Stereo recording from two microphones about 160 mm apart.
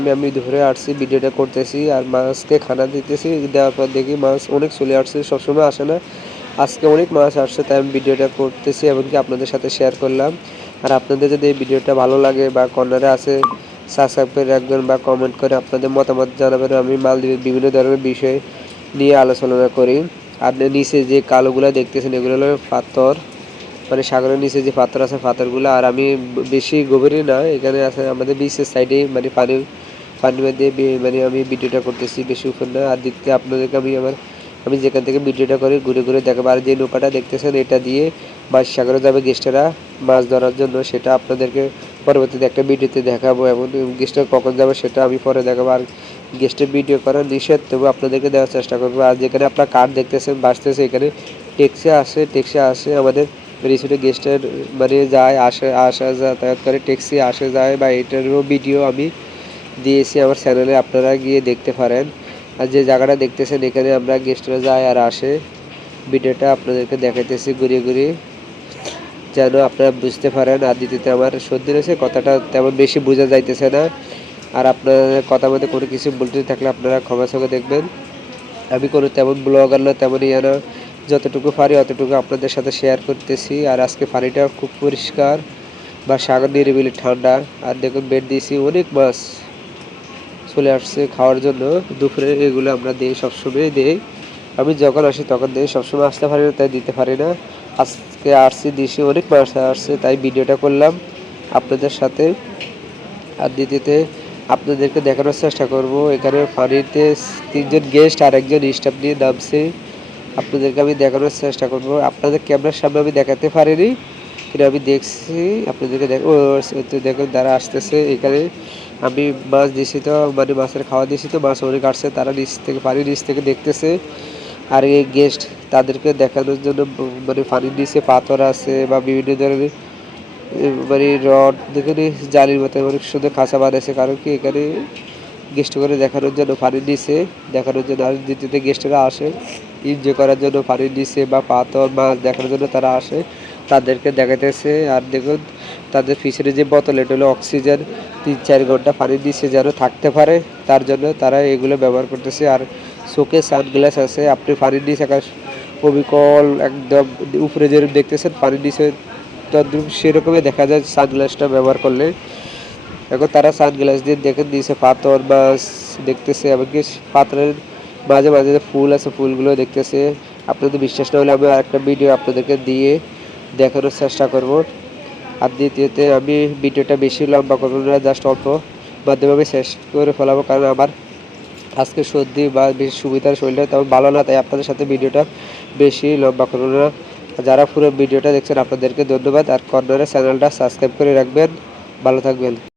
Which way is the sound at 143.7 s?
25° right (ahead or behind).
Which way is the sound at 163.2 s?
Centre (ahead or behind).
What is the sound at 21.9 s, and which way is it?
Speech, 25° right (ahead or behind).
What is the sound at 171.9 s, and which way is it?
Speech, centre (ahead or behind).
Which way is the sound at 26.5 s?
Centre (ahead or behind).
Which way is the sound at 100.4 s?
20° right (ahead or behind).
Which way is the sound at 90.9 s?
5° right (ahead or behind).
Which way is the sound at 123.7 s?
Centre (ahead or behind).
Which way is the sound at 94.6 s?
5° right (ahead or behind).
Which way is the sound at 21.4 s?
Centre (ahead or behind).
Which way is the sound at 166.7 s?
5° right (ahead or behind).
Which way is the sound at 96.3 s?
25° right (ahead or behind).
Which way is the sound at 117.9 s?
30° right (ahead or behind).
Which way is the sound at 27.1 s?
20° right (ahead or behind).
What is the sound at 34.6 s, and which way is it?
Speech, centre (ahead or behind).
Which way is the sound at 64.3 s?
Centre (ahead or behind).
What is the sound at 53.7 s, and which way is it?
Speech, centre (ahead or behind).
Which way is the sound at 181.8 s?
5° right (ahead or behind).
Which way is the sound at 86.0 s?
5° right (ahead or behind).